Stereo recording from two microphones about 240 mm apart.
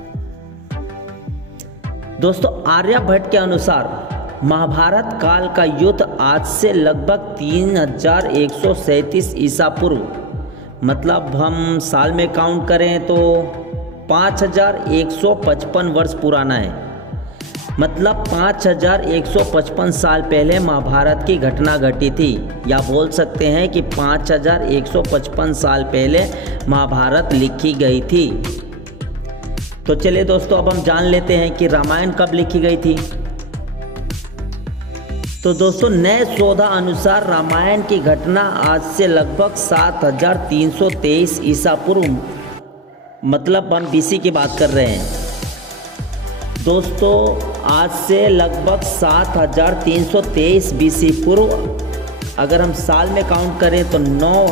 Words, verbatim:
दोस्तों आर्यभट्ट के अनुसार महाभारत काल का युद्ध आज से लगभग तीन हजार एक सौ सैंतीस ईसा पूर्व, मतलब हम साल में काउंट करें तो पाँच हजार एक सौ पचपन वर्ष पुराना है। मतलब पाँच हजार एक सौ पचपन साल पहले महाभारत की घटना घटी थी, या बोल सकते हैं कि पाँच हजार एक सौ पचपन साल पहले महाभारत लिखी गई थी। तो चलिए दोस्तों अब हम जान लेते हैं कि रामायण कब लिखी गई थी। तो दोस्तों नए शोधा अनुसार रामायण की घटना आज से लगभग सात हजार तीन सौ तेईस ईसा पूर्व, मतलब हम बीसी की बात कर रहे हैं। दोस्तों आज से लगभग सात हजार तीन सौ तेईस बीसी पूर्व, अगर हम साल में काउंट करें तो नौ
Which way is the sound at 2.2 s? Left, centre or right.
Right.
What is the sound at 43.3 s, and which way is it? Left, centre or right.
Speech, right.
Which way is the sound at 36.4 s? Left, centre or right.
Right.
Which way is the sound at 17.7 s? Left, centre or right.
Right.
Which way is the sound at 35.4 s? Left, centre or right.
Right.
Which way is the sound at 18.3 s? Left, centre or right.
Right.